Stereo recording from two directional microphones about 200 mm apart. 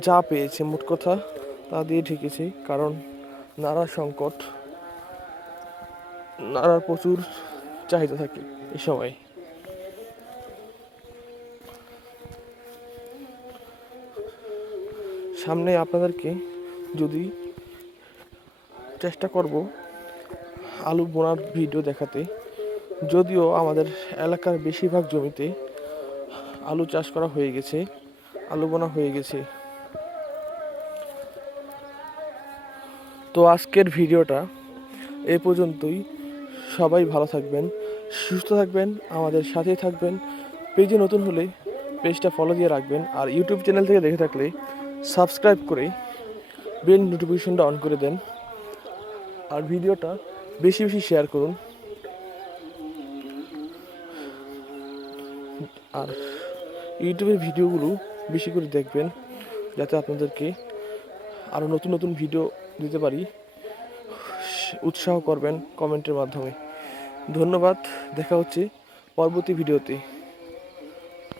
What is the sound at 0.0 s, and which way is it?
Speech, 15° left (ahead or behind).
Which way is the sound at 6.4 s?
25° left (ahead or behind).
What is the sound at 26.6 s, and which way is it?
A man's voice, 25° left (ahead or behind).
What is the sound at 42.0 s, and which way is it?
A man's voice, 25° left (ahead or behind).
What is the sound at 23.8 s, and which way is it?
A man's voice, 20° left (ahead or behind).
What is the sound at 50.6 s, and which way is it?
Speech, 15° left (ahead or behind).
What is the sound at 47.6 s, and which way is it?
Speech, 25° left (ahead or behind).